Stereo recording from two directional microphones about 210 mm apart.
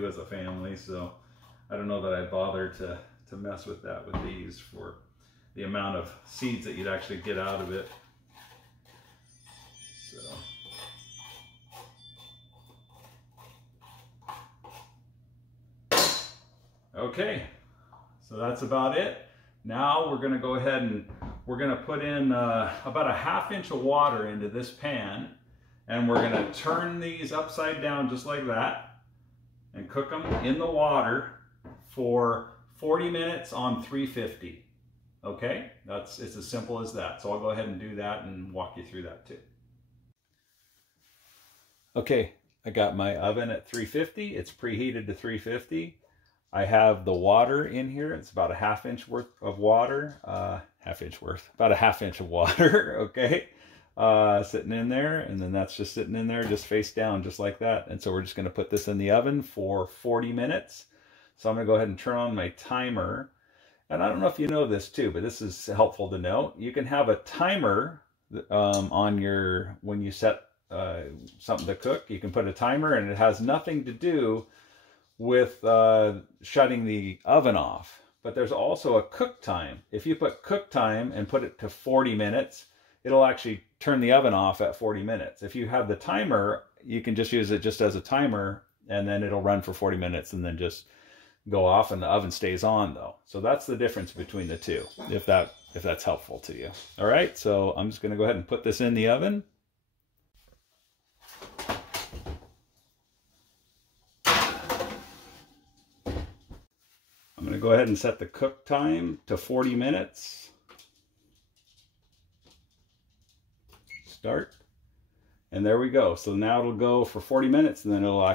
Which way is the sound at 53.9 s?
35° left (ahead or behind).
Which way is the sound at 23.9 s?
5° left (ahead or behind).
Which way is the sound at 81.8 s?
35° left (ahead or behind).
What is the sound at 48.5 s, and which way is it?
Speech, 35° left (ahead or behind).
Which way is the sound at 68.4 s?
40° left (ahead or behind).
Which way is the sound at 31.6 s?
Centre (ahead or behind).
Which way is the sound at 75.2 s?
35° left (ahead or behind).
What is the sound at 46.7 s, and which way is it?
Speech, 35° left (ahead or behind).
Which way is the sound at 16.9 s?
Centre (ahead or behind).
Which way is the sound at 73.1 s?
35° left (ahead or behind).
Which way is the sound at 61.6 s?
35° left (ahead or behind).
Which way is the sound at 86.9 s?
35° left (ahead or behind).